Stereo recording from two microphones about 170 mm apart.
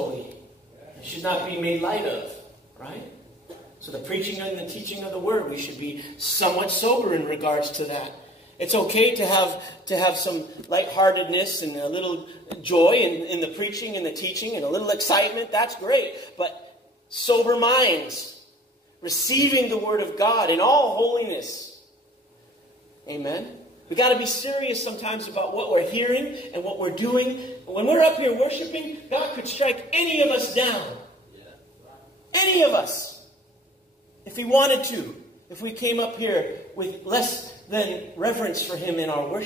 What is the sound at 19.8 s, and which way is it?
A man's voice, 20° left (ahead or behind).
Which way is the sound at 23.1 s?
20° left (ahead or behind).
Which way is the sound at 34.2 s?
15° left (ahead or behind).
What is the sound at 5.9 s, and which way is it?
Speech, 30° left (ahead or behind).